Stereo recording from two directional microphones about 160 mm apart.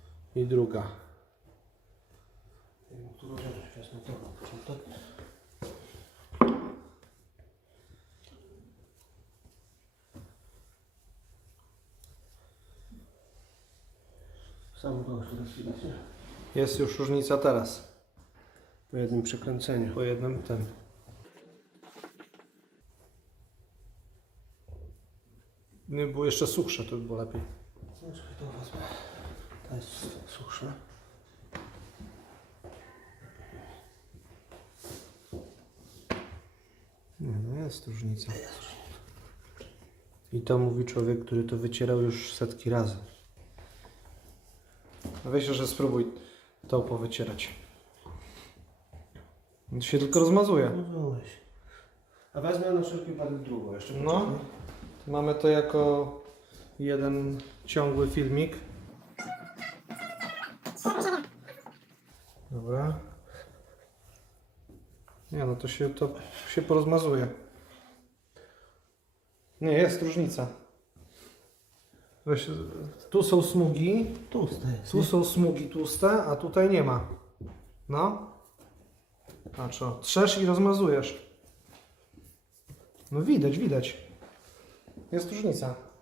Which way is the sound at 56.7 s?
20° right (ahead or behind).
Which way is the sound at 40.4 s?
5° right (ahead or behind).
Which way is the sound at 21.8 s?
5° right (ahead or behind).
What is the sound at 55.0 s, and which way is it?
Speech, 5° right (ahead or behind).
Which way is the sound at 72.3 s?
10° right (ahead or behind).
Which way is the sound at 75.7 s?
10° right (ahead or behind).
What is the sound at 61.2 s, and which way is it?
Dog, 10° right (ahead or behind).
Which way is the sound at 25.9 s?
20° right (ahead or behind).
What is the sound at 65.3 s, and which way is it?
Speech, 25° right (ahead or behind).